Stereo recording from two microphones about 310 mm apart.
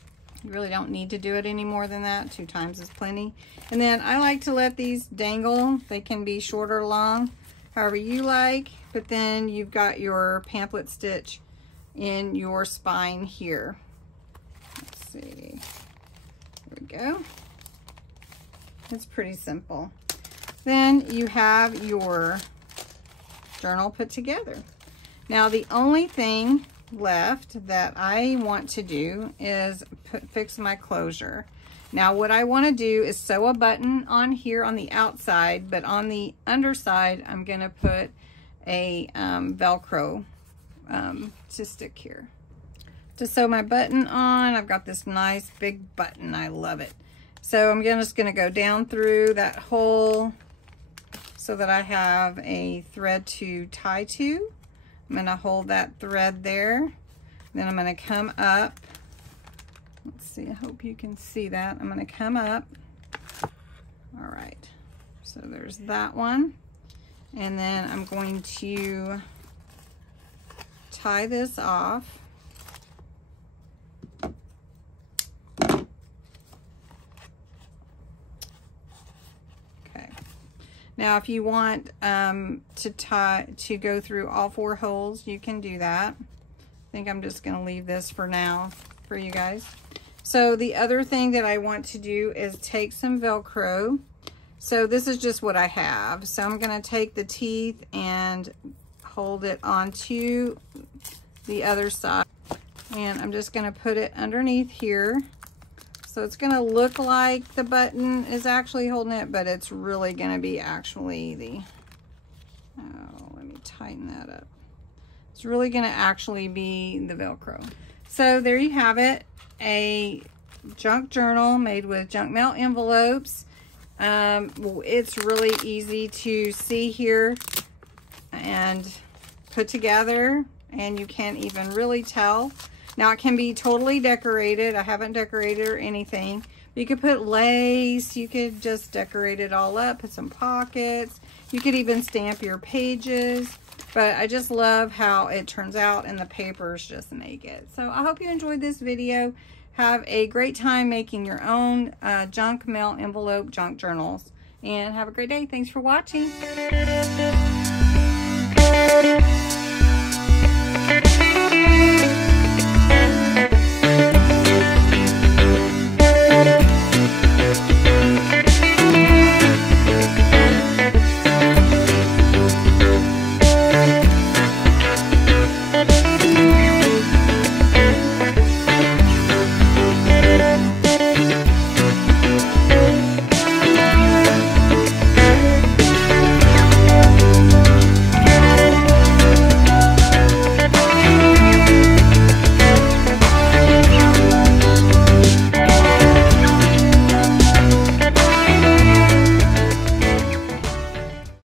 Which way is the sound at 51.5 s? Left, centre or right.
Left.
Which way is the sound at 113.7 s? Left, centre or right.
Centre.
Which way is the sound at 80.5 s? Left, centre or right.
Left.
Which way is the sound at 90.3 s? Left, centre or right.
Centre.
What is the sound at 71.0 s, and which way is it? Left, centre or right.
A woman's voice, centre.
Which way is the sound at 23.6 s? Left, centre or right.
Centre.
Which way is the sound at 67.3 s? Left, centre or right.
Centre.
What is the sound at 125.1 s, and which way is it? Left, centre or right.
Speech, centre.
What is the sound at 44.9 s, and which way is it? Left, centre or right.
Speech, left.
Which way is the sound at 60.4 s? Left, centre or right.
Left.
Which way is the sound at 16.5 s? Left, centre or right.
Centre.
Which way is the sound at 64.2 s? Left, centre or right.
Centre.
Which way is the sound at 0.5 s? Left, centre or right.
Centre.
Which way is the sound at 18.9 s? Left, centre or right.
Left.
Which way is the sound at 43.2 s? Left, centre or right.
Left.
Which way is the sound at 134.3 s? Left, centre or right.
Centre.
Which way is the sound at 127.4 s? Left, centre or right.
Centre.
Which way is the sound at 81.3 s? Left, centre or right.
Left.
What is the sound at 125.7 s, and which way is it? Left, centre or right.
Speech, left.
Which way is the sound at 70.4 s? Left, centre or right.
Centre.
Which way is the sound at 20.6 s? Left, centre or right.
Centre.